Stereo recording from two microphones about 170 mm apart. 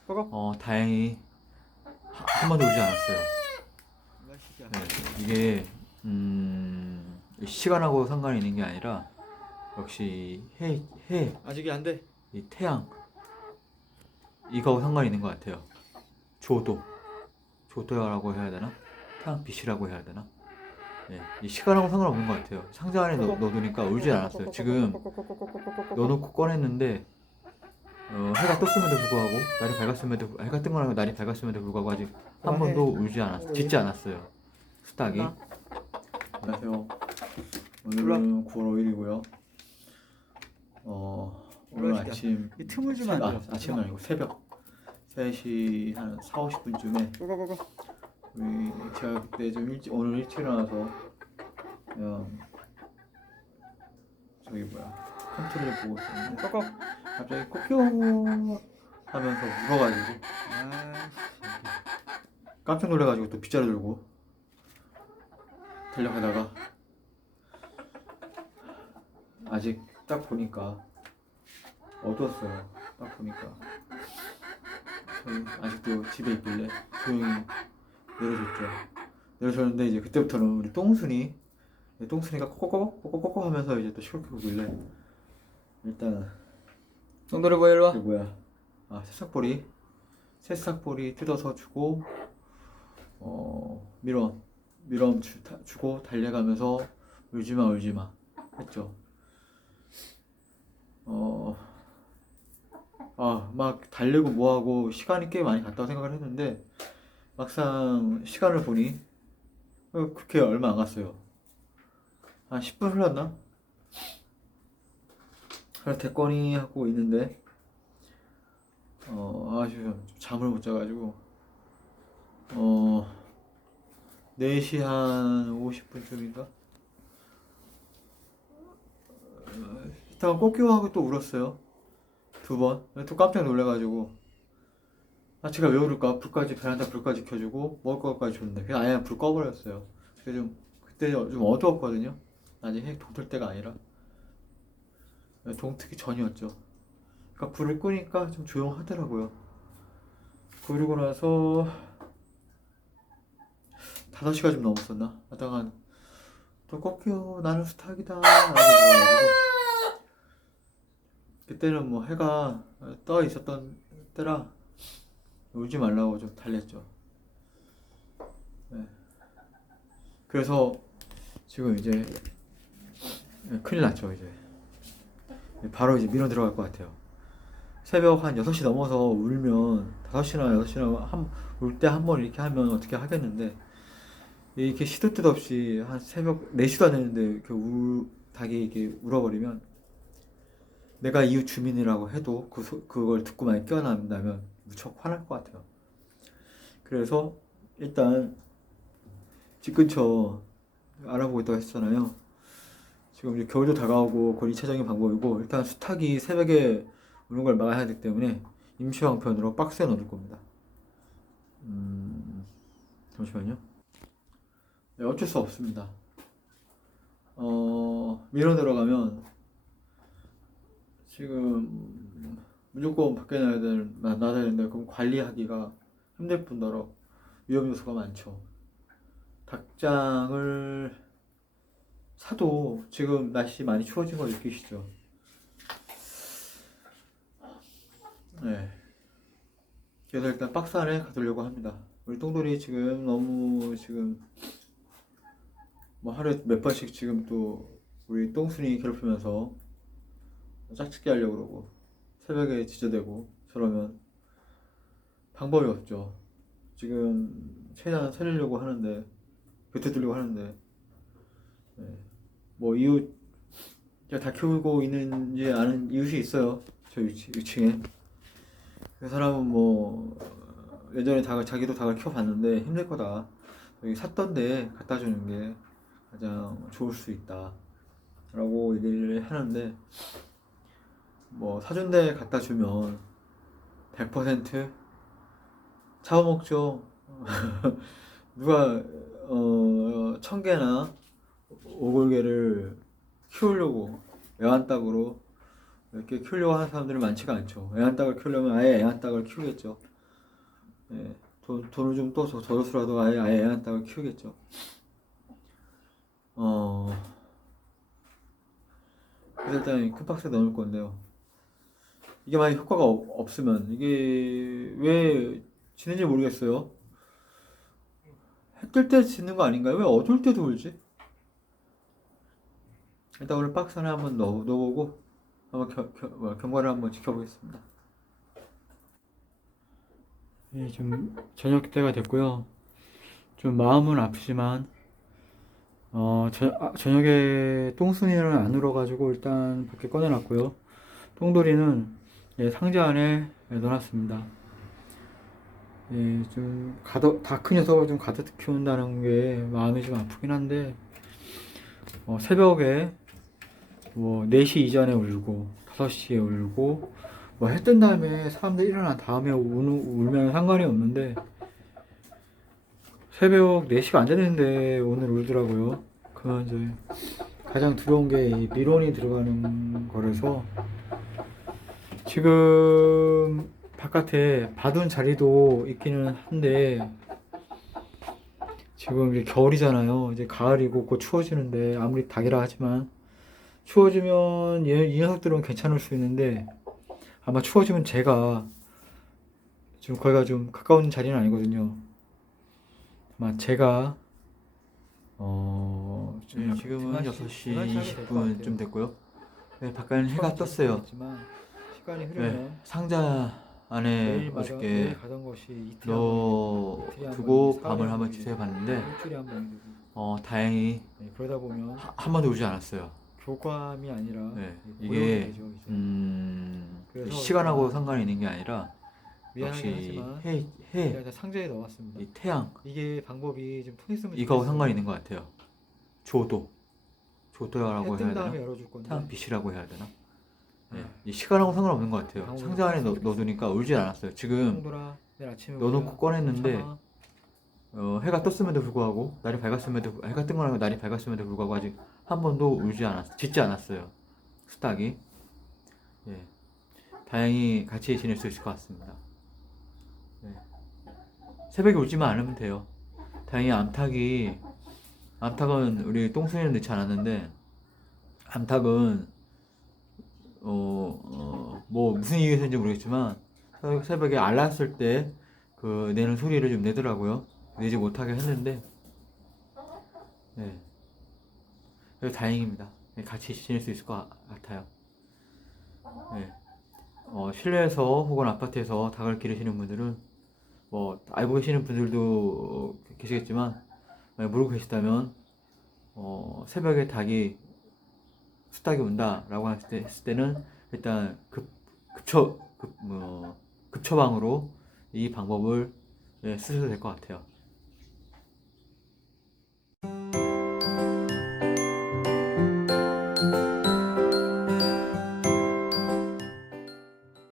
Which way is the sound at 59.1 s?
Centre (ahead or behind).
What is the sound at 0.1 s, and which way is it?
Speech, 5° right (ahead or behind).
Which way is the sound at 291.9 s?
5° right (ahead or behind).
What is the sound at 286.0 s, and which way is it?
Speech, 5° right (ahead or behind).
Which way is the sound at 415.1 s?
Centre (ahead or behind).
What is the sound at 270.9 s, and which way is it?
A man's voice, 5° right (ahead or behind).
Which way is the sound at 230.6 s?
10° right (ahead or behind).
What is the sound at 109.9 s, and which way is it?
Speech, centre (ahead or behind).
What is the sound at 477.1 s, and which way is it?
Speech, 10° left (ahead or behind).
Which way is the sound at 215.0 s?
5° right (ahead or behind).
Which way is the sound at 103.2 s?
5° right (ahead or behind).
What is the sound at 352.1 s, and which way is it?
Speech, 10° right (ahead or behind).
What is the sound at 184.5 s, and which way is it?
Speech, 5° right (ahead or behind).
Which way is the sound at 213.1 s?
5° left (ahead or behind).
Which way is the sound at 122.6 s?
Centre (ahead or behind).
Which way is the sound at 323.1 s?
5° right (ahead or behind).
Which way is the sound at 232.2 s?
5° right (ahead or behind).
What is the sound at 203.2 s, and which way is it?
Speech, centre (ahead or behind).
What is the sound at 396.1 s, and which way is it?
Speech, 5° left (ahead or behind).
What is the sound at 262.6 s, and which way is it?
Speech, 5° right (ahead or behind).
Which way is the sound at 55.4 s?
Centre (ahead or behind).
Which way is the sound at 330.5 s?
5° right (ahead or behind).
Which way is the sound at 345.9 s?
15° right (ahead or behind).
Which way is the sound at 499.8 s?
5° right (ahead or behind).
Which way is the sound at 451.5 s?
5° left (ahead or behind).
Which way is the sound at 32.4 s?
15° right (ahead or behind).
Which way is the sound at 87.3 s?
30° right (ahead or behind).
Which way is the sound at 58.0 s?
20° right (ahead or behind).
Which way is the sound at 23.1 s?
5° left (ahead or behind).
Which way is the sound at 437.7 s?
5° left (ahead or behind).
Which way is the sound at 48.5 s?
Centre (ahead or behind).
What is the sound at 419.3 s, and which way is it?
Speech, 5° left (ahead or behind).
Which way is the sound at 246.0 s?
Centre (ahead or behind).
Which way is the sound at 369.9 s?
15° right (ahead or behind).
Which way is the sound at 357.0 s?
20° right (ahead or behind).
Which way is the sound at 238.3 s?
5° right (ahead or behind).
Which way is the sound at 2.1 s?
Centre (ahead or behind).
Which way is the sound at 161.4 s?
Centre (ahead or behind).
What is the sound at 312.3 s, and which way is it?
Speech, 5° right (ahead or behind).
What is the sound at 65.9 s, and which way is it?
Speech, centre (ahead or behind).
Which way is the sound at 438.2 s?
10° left (ahead or behind).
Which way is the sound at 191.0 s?
Centre (ahead or behind).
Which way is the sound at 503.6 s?
10° right (ahead or behind).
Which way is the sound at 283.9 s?
5° right (ahead or behind).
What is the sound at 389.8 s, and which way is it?
Speech, centre (ahead or behind).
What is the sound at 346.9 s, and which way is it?
Speech, 20° right (ahead or behind).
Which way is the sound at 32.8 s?
10° left (ahead or behind).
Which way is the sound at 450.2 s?
5° left (ahead or behind).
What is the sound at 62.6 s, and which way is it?
Speech, centre (ahead or behind).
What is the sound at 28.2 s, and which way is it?
Speech, 5° left (ahead or behind).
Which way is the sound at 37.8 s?
Centre (ahead or behind).